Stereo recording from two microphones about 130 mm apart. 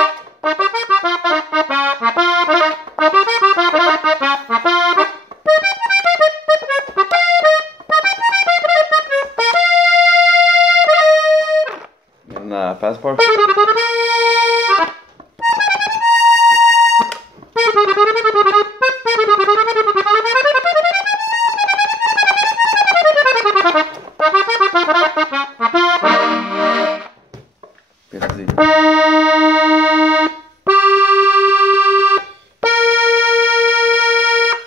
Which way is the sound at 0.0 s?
10° right (ahead or behind).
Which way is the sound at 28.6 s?
10° right (ahead or behind).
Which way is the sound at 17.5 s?
5° right (ahead or behind).